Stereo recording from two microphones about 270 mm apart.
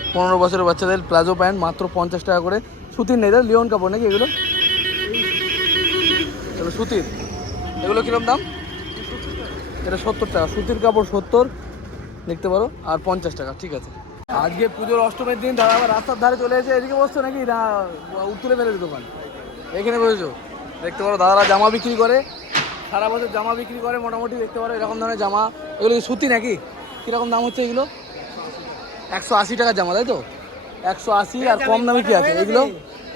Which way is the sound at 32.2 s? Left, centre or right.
Right.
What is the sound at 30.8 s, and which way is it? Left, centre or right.
Speech, centre.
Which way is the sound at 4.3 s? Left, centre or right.
Right.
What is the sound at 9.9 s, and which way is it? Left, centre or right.
Speech, centre.